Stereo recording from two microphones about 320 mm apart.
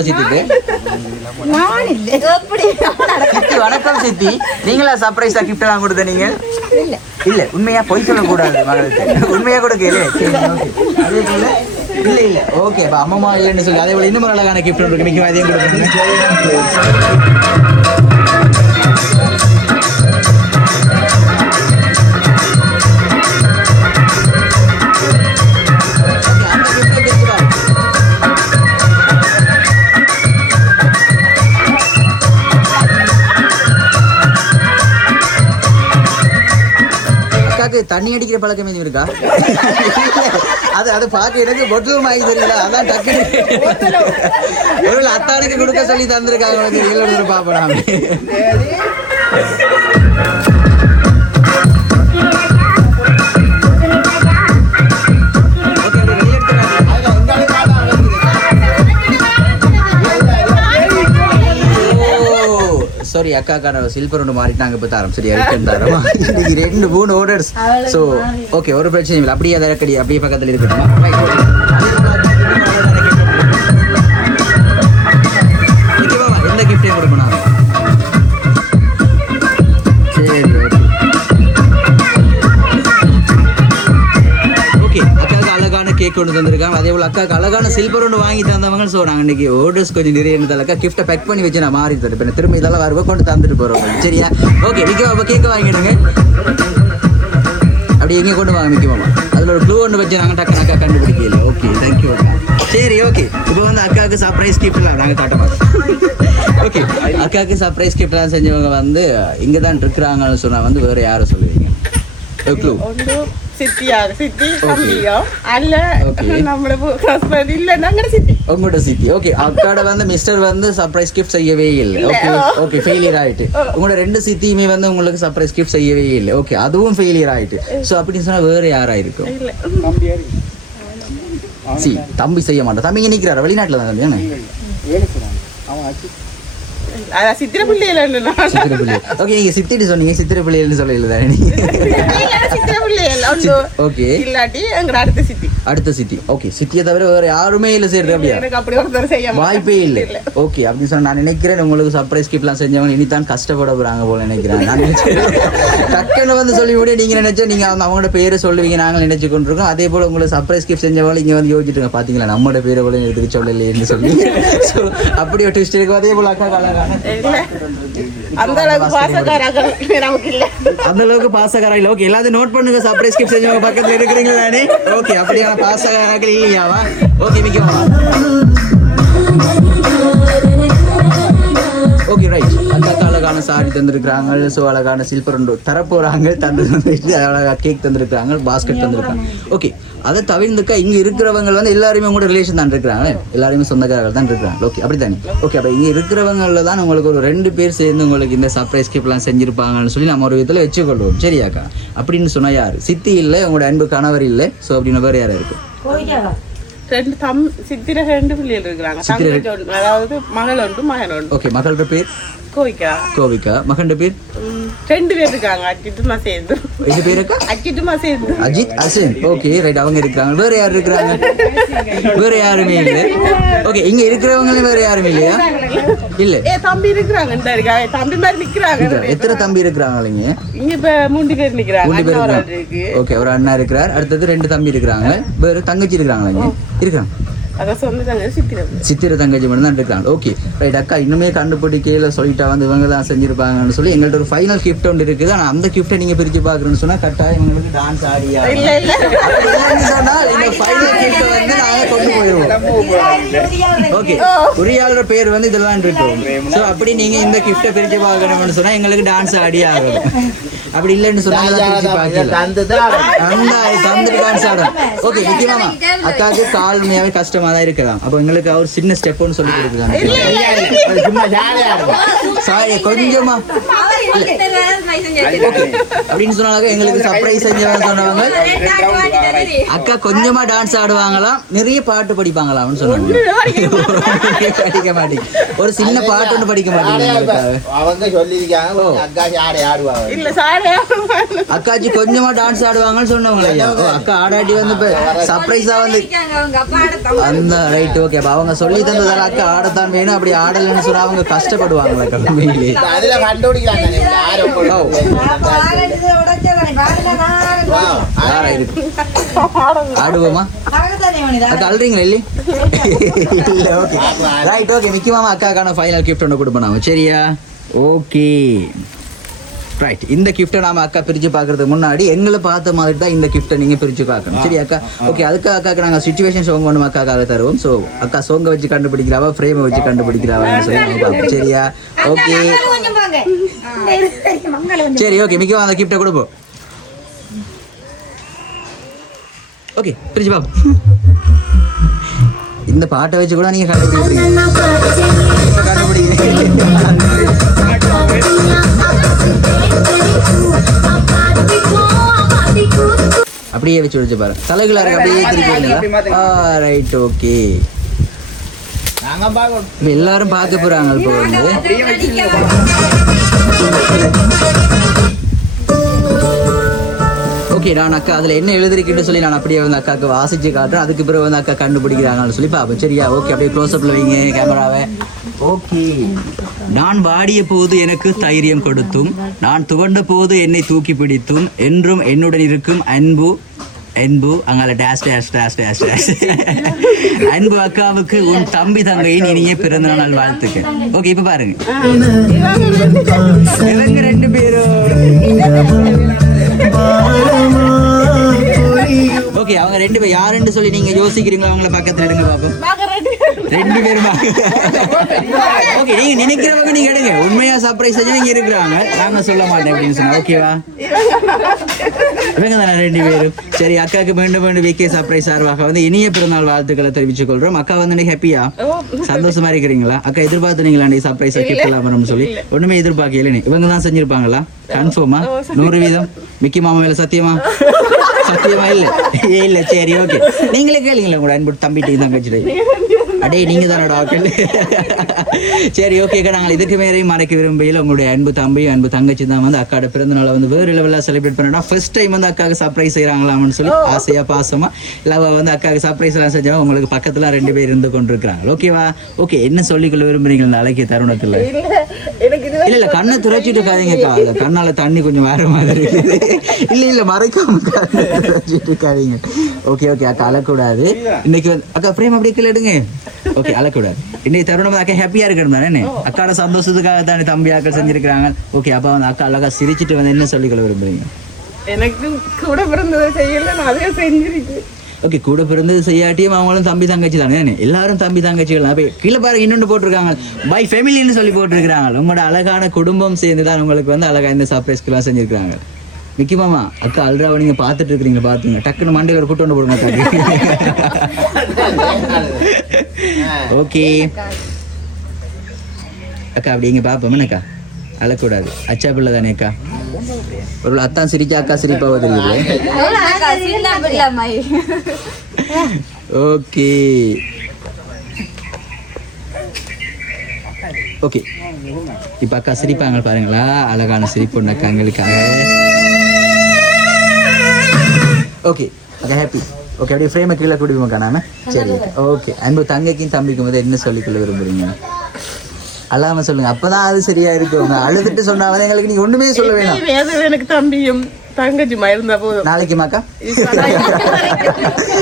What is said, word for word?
வணக்கம் சித்தி, நீங்களா சர்ப்ரைஸா கிஃப்ட் எல்லாம் கொடுத்த? நீங்க இல்ல உண்மையா பொய் சொல்ல கூடாது, மகளுக்கு உண்மையா கொடுக்கல. அதே போல இல்ல இல்ல ஓகே அம்மா இல்லைன்னு சொல்லி அதே போல இன்னும் ஒரு அழகான கிஃப்ட் இருக்கு, மிக்க அதையும் கொடுக்கணும். தண்ணி அடிக்கிற பழக்கம் எதுவும் இருக்கா? அது அது பார்க்க எனக்கு பொட்டலும் ஆகி தெரியல, அதான் டக்குனு அத்தானுக்கு கொடுக்க சொல்லி தந்திருக்காங்க. பாப்போம் சாரி அக்காக்கான சில்வர் ஒன்று மாறிட்டாங்க இப்போ தாரம். சரியா தரமா இன்னைக்கு ரெண்டு மூணு ஆர்டர்ஸ். ஸோ ஓகே ஒரு பிரச்சனை இல்லை, அப்படியே அதை இறக்கடி அப்படியே பக்கத்தில் இருக்கட்டும். எந்த கிஃப்டே கொடுக்கணும்? சரி ஓகே அக்காவுக்கு அழகான கேக் ஒன்று தந்திருக்காங்க. அதே போல் அக்காவுக்கு அழகான சில்வர் ஒன்று வாங்கி தந்தவங்க. ஸோ நாங்கள் இன்னைக்கு ஆர்டர்ஸ் கொஞ்சம் நிறைய இருந்ததாலக்கா கிஃப்ட்டை பேக் பண்ணி வச்சு நான் மாறி தரேன். இப்போ திரும்ப இதெல்லாம் வருவா கொண்டு தந்துட்டு போகிறோம். சரியா ஓகே மிக்கமா கேட்க வாங்கிடுங்க. அப்படி எங்கே கொண்டு வாங்க மிக்கமாமா, அதில் ஒரு க்ளூ ஒன்று வச்சு நாங்கள் டக்குனு அக்கா கண்டுபிடிக்கல. Okay thank you. சரி ஓகே இப்போ வந்து அக்காவுக்கு சர்ப்ரைஸ் கிஃப்ட்லாம் நாங்கள் காட்ட மாட்டோம். ஓகே அக்காவுக்கு சர்ப்ரைஸ் கிஃப்ட்லாம் செஞ்சவங்க வந்து இங்கே தான் இருக்கிறாங்கன்னு சொன்னால் வந்து வேறு யாரும் சொல்லுவீங்க? க்ளூ உங்களோட சித்தி. ஓகே அக்காட வந்து மிஸ்டர் வந்து சர்ப்ரைஸ் கிஃப்ட் செய்யவே இல்லை. ஓகே ஓகே ஃபெயிலியர் ஆயிட்டு. உங்களோட ரெண்டு சித்தியுமே வந்து உங்களுக்கு சர்ப்ரைஸ் கிஃப்ட் செய்யவே இல்லை. ஓகே அதுவும் ஃபெயிலியர் ஆயிட்டு. ஸோ அப்படின்னு சொன்னா வேற யாரா இருக்கும்? சி தம்பி செய்ய மாட்டோம். தம்பி இங்க நிக்கிறாரு, வெளிநாட்டுல தான் தானே? சித்திர பிள்ளையில ஓகே நீங்க சித்திட்டு சொன்னீங்க, சித்திர பிள்ளைன்னு சொல்லல ஓகே இல்லாட்டி அடுத்த சித்தி அடுத்த சித்தி. ஓகே சித்தியை தவிர வேற யாருமே இல்ல செய்யறது அப்படியா? வாய்ப்பே இல்லை. ஓகே அப்படி சொன்னா நான் நினைக்கிறேன் உங்களுக்கு சர்ப்ரைஸ் கிஃப்ட்லாம் செஞ்சவங்க இனிதான் கஷ்டப்பட போறாங்க போல நினைக்கிறேன். நான் நினைச்சேன் டக்குன்னு வந்து சொல்லி விட நீங்க நினைச்சா நீங்க அவங்களோட பேரை சொல்லுவீங்க, நாங்கள் நினைச்சு கொண்டிருக்கோம். அதே போல உங்களுக்கு சர்ப்ரைஸ் கிஃப்ட் செஞ்சவங்க இங்க வந்து யோசிச்சுட்டு பாத்தீங்களா நம்மளோட பேரை போல எடுத்துக்க சொல்லலைன்னு சொல்லி. ஸோ அப்படி ஒரு ட்விஸ்ட் இருக்கு. அதே போல அக்கா காலகான அந்த அளவுக்கு பாசக்காரர்கள் நமக்கு இல்ல, அந்த அளவுக்கு பாசக்காரர்கள் இல்ல. ஓகே எல்லாத்தையும் நோட் பண்ணுங்க, சர்ப்ரைஸ் கிஃப்ட் செஞ்சவங்க பக்கத்துல இருக்கிறீங்களா? ஓகே அப்படியான பாசக்காரர்கள் இல்லையாவா? Okay மிக்கமா okay right. அக்காக்கு அழகான சாரி தந்திருக்கிறாங்க. ஸோ அழகான சில்வர் ஒன்று தரப்போறாங்க, தந்து அழகா கேக் தந்திருக்கிறாங்க, பாஸ்கெட் தந்திருக்காங்க. ஓகே அதை தவிர்த்துக்கா இங்க இருக்கிறவங்க வந்து எல்லாருமே உங்களோட ரிலேஷன் தான் இருக்கிறாங்க, எல்லாருமே சொந்தக்காரர்கள் தான் இருக்கிறாங்க. ஓகே அப்படித்தானே? ஓகே அப்போ இங்கே இருக்கிறவங்கள தான் உங்களுக்கு ஒரு ரெண்டு பேர் சேர்ந்து உங்களுக்கு இந்த சர்ப்ரைஸ் கிஃப்ட்லாம் செஞ்சிருப்பாங்கன்னு சொல்லி நம்ம ஒரு விதத்தில் வச்சுக்கொள்வோம். சரியாக்கா அப்படின்னு சொன்னா யாரு? சித்தி இல்லை, உங்களோட அன்பு கணவர் இல்லை. ஸோ அப்படின்னு வேறு யாரும் இருக்கும்? ரெண்டு தம் சித்திர ரெண்டு பிள்ளைகள் இருக்கிறாங்க. அதாவது மகள் ஒன்று மகன் ஒன்று. ஓகே மகளோட பேர் கோவிகா. கோவிகா. மகன் பேர் ரெண்டு பேர் இருக்காங்க, அஜித் மசேந்து. இது பேருக்கா அஜித் மசேந்து. அஜித் அசேன். ஓகே ரைட் அவங்க இருக்காங்க. வேற யார் இருக்காங்க? வேற யாருமே இல்ல. ஓகே இங்க இருக்கிறவங்களே வேற யாருமே இல்லையா? இல்ல. ஏ தம்பி இருக்காங்க, இந்த இருக்காங்க தம்பி மாதிரி நிக்கறாங்க. எத்தனை தம்பி இருக்காங்க இங்க? இங்க இப்ப மூணு பேர் நிக்கறாங்க. மூணு பேர் இருக்காங்க. ஓகே ஒரு அண்ணா இருக்கார், அடுத்து ரெண்டு தம்பி இருக்காங்க, வேற தங்கச்சி இருக்காங்களா இங்க? இருக்காங்க. சித்திர தங்கச்சி மட்டும் தான் இருக்காங்க. ஓகே ரைட் அக்கா இன்னுமே கண்டுபிடிக்கையில சொல்லிட்டா வந்து இவங்க தான் செஞ்சிருப்பாங்கன்னு சொல்லி எங்கள்கிட்ட ஒரு ஃபைனல் கிஃப்ட் ஒன்று இருக்குது. ஆனால் அந்த கிஃப்ட்டை நீங்க பிரிச்சு பாக்குறேன்னு சொன்னா கட்டாயம் உங்களுக்கு டான்ஸ் ஆடியா சொன்னா இந்த ஃபைனல் கிஃப்ட் வந்து நாங்க கொண்டு போயிடுவோம். ஓகே உரியாளோட பேர் வந்து இதெல்லாம் இருக்கும். ஸோ அப்படி நீங்க இந்த கிஃப்ட்டை பிரிச்சு பார்க்கணும்னு சொன்னா எங்களுக்கு டான்ஸ் ஆடியா ஆகும். அப்படி இல்லைன்னு சொன்னாங்க தந்துட்டு டான்ஸ் ஆடும். ஓகே முக்கியமா அக்காவுக்கு கால் உண்மையாவே கஷ்டமா தான் இருக்கலாம். அப்போ எங்களுக்கு அவர் சின்ன ஸ்டெப் ஒன்று சொல்லி கொடுக்குறாங்க. சாரி கொஞ்சமா அப்படின்னு சொன்னாங்க. எங்களுக்கு சர்ப்ரைஸ் செஞ்சவங்க சொன்னவங்க அக்கா கொஞ்சமா டான்ஸ் ஆடுவாங்களாம், நிறைய பாட்டு படிப்பாங்களாம்னு சொன்னாங்க. படிக்க மாட்டேங்க, ஒரு சின்ன பாட்டு ஒன்று படிக்க மாட்டேங்க. அவங்க சொல்லியிருக்காங்க அக்காச்சி ஆடை ஆடுவாங்க. இல்ல சாரே அக்காச்சி கொஞ்சமா டான்ஸ் ஆடுவாங்கன்னு சொன்னவங்களே. அக்கா ஆடாட்டி வந்து சர்ப்ரைஸா வந்து அந்த ரைட் ஓகே. அப்ப அவங்க சொல்லி தந்ததால அக்கா ஆடத்தான் வேணும். அப்படி ஆடலன்னு சொன்னா அவங்க கஷ்டப்படுவாங்களா? அதுல கண்டுபிடிக்கிறாங்க. ஆடுவோமா? அழுறீங்களா? இல்லை இல்லை ஓகே ரைட் ஓகே. மிக்கி மாமா அக்காக்கான ஃபைனல் கிஃப்ட் ஒன்று கொடுப்போம். சரியா? Okay right. இந்த கிஃப்ட்டை நாம அக்கா பிரிச்சு பாக்குறதுக்கு முன்னாடி எங்களை பார்த்த மாதிரி தான் இந்த கிஃப்ட்டை நீங்க பிரிச்சு பார்க்கணும். சரி அக்கா? ஓகே. அதுக்கு அக்காக்கு நாங்க சிச்சுவேஷன் சோங் ஒன்று அக்காக்காக தருவோம். ஸோ அக்கா சோங்கை வச்சு கண்டுபிடிக்கிறாவா ஃப்ரேமை வச்சு கண்டுபிடிக்கிறாவான்னு சொல்லி பார்ப்போம். சரியா? ஓகே சரி ஓகே. மிக்கி அந்த கிஃப்ட்டை கொடுப்போம். ஓகே பிரிச்சு பாப்போம். இந்த பாட்டை வச்சு கூட நீங்க கண்டுபிடிக்கிறீங்க. அப்படியே வச்சு வச்சு பாருங்க. தலைகளா இருக்கு அப்படியே திருப்பி. Right okay. எல்லாரும் பார்க்க போறாங்க. இப்போ வந்து ஓகே நான் அக்கா அதில் என்ன எழுதிருக்குன்னு சொல்லி நான் அப்படியே வந்து அக்காவுக்கு வாசிச்சு காட்டுறேன். அதுக்கு பிறகு வந்து அக்கா கண்டுபிடிக்கிறாங்கன்னு சொல்லி பார்ப்போம். சரியா? ஓகே அப்படியே க்ளோஸ் அப்ல வைங்க கேமராவை. ஓகே. நான் வாடிய போது எனக்கு தைரியம் கொடுத்தும், நான் துவண்ட போது என்னை தூக்கி பிடித்தும், என்றும் என்னுடன் இருக்கும் அன்பு அன்பு அங்கால dash dash dash dash dash அன்பு அக்காவுக்கு உன் தம்பி தங்கையின் இனிய பிறந்த நாள் வாழ்த்துக்கள். ஓகே இப்ப பாருங்க இவங்க ரெண்டு பேரும். ஓகே அவங்க ரெண்டு பேர் யாருன்னு சொல்லி நீங்க யோசிக்கிறீங்களா? அவங்கள பக்கத்துல எடுங்க பாப்போம். ரெண்டு பேரும் ஓகே. நீங்க நினைக்கிறவங்க நீங்க எடுங்க. உண்மையா சர்ப்ரைஸ் செஞ்சு நீங்க இருக்கிறாங்க, நாங்க சொல்ல மாட்டேன் அப்படின்னு சொன்னா ஓகேவா? இவங்க தானே ரெண்டு பேரும். சரி அக்காவுக்கு மீண்டும் மீண்டும் விக்கே சர்ப்ரைஸ் சார்பாக வந்து இனிய பிறந்தநாள் வாழ்த்துக்களை தெரிவித்துக் கொள்றோம். அக்கா வந்து ஹாப்பியா சந்தோஷமா இருக்கிறீங்களா? அக்கா எதிர்பார்த்தீங்களா நீ சர்ப்ரைஸா கிஃப்ட் எல்லாம் சொல்லி? ஒண்ணுமே எதிர்பார்க்கல. இவங்க தான் செஞ்சிருப்பாங்களா? கன்ஃபார்மா? நூறு வீதம் மிக்கி மாமா மேல சத்தியமா? சத்தியமா இல்ல இல்ல சரி ஓகே. நீங்களே கேளுங்களேன் கூட அன்பு தம்பிட்டு தங்கச்சிட்டு. அடே நீங்க தானே டாக்டர். சரி ஓகேக்கா. நாங்கள் இதுக்கு மேலேயும் மறைக்க விரும்பையில் உங்களுடைய அன்பு தம்பி அன்பு தங்கச்சி தான் வந்து அக்காட பிறந்த நாளை வந்து வேறு லெவலில் செலிப்ரேட் பண்ணா ஃபர்ஸ்ட் டைம் வந்து அக்காவுக்கு சர்ப்ரைஸ் செய்யறாங்களாம்னு சொல்லி ஆசையா பாசமா லவ் வந்து அக்காவுக்கு சர்ப்ரைஸ் எல்லாம் செஞ்சா உங்களுக்கு பக்கத்துல ரெண்டு பேர் இருந்து கொண்டிருக்கிறாங்க. ஓகேவா? ஓகே என்ன சொல்லிக்கொள்ள விரும்புறீங்க இந்த அழைக்கிய தருணத்துல? இல்ல இல்ல கண்ணை துரைச்சிட்டு இருக்காதீங்கக்கா. இல்ல கண்ணால தண்ணி கொஞ்சம் வேற மாதிரி இருக்குது. இல்ல இல்ல மறைக்காம கண்ணை துரைச்சிட்டு இருக்காதீங்க. ஓகே ஓகே அக்கா அழக்கூடாது இன்னைக்கு. அக்கா பிரேம் அப்படியே கீழே எடுங்க. ஓகே அழக்கூடாது. இன்னைக்கு தருணம் அக்கா ஹாப்பியா இருக்கணும் தானே? அக்காட சந்தோஷத்துக்காக தானே தம்பி அக்கா செஞ்சிருக்காங்க. ஓகே அப்ப வந்து அக்கா அழகா சிரிச்சிட்டு வந்து என்ன சொல்லிக்கொள்ள விரும்புறீங்க? எனக்கு கூட பிறந்தது செய்யல, நான் அதே செஞ்சிருக்கேன். ஓகே கூட பிறந்தது செய்யாட்டியும் அவங்களும் தம்பி தங்கச்சி தானே? எல்லாரும் தம்பி தங்கச்சிகள். அப்ப கீழே பாருங்க இன்னொன்று போட்டிருக்காங்க பை ஃபேமிலின்னு சொல்லி போட்டிருக்கிறாங்க. உங்களோட அழகான குடும்பம் சேர்ந்துதான் உங்களுக்கு வந்து அழகா இந்த சர்ப்ரைஸ்க்கெல்லாம் செஞ்சிருக்காங்க. மிக்கி மாமா அக்கா அல்ராவை நீங்க பாத்துட்டு இருக்கிறீங்க, பாத்துங்க டக்குன்னு மண்டையில ஒரு கூட்டு போடுங்க. ஓகே அக்கா அப்படிங்க பாப்போம். அக்கா அழக்கூடாது, அச்சா பிள்ளை தானே அக்கா. ஒரு அத்தான் சிரிச்சா அக்கா சிரிப்பாவது. ஓகே ஓகே இப்ப அக்கா சிரிப்பாங்க பாருங்களா, அழகான சிரிப்பு ஒன்று அக்கா எங்களுக்காக. ஓகே அக்கா ஹாப்பி. ஓகே அப்படியே ஃப்ரேமை கீழே குடிப்போம்க்கா நான். சரி ஓகே. அன்பு தங்கைக்கும் தம்பிக்கும் வந்து என்ன சொல்லிக்கொள்ள விரும்புறீங்க? அல்லாம சொல்லுங்க, அப்பதான் அது சரியா இருக்கும். அழுதுட்டு சொன்னாவது எங்களுக்கு நீங்க ஒண்ணுமே சொல்ல வேணாம். எனக்கு தம்பியும் தங்கச்சிமா இருந்தா போதும். நாளைக்குமாக்கா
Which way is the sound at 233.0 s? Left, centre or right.
Centre.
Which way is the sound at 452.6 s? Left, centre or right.
Centre.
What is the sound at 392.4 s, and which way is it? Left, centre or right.
Speech, centre.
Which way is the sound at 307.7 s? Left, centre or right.
Centre.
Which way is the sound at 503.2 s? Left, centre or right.
Centre.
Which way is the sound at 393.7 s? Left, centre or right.
Right.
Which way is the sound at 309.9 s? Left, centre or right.
Centre.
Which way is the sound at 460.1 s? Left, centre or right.
Right.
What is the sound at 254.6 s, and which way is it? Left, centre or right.
Speech, centre.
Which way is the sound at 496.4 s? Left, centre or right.
Centre.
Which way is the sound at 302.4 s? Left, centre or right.
Centre.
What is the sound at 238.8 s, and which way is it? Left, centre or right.
Speech, centre.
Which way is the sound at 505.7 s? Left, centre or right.
Centre.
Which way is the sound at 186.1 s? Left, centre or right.
Centre.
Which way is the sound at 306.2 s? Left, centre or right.
Left.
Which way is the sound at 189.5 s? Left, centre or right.
Centre.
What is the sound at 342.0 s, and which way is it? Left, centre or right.
Throbbing, centre.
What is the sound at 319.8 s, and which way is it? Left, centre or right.
Speech, right.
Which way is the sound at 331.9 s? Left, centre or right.
Left.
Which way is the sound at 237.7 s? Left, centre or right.
Centre.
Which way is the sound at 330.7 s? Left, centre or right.
Left.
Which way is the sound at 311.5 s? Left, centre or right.
Centre.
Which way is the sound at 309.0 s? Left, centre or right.
Centre.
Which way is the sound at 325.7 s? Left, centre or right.
Centre.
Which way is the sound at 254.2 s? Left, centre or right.
Centre.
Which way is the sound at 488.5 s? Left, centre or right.
Centre.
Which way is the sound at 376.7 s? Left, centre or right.
Right.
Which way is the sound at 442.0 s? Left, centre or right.
Centre.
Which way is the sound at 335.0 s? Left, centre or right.
Centre.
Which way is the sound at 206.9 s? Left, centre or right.
Centre.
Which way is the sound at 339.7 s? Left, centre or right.
Centre.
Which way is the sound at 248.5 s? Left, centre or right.
Centre.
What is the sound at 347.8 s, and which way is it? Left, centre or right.
Music, centre.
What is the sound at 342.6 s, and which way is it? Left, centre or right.
Speech, centre.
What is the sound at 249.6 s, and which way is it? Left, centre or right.
Speech, centre.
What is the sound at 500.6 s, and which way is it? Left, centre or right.
Speech, centre.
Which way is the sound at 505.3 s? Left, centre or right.
Centre.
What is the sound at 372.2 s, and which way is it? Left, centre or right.
Speech, centre.